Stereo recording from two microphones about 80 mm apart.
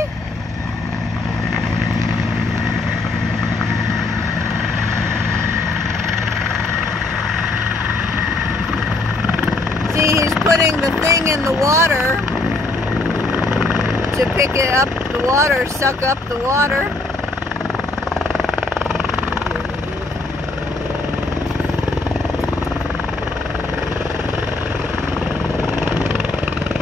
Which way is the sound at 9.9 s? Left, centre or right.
Right.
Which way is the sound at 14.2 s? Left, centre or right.
Right.